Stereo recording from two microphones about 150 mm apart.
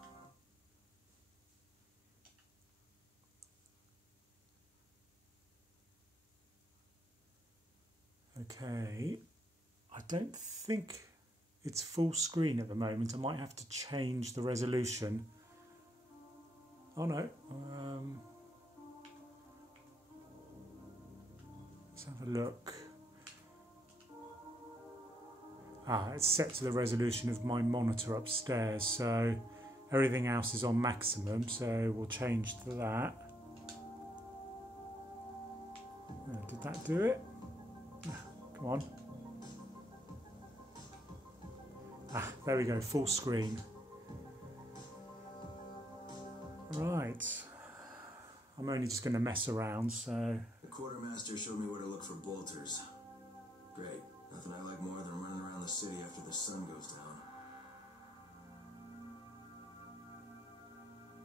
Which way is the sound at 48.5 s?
25° right (ahead or behind).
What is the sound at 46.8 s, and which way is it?
Speech, 15° right (ahead or behind).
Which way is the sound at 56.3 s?
30° left (ahead or behind).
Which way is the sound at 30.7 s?
20° right (ahead or behind).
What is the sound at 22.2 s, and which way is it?
Speech, 20° right (ahead or behind).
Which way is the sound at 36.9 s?
10° right (ahead or behind).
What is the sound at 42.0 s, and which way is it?
Speech, 20° right (ahead or behind).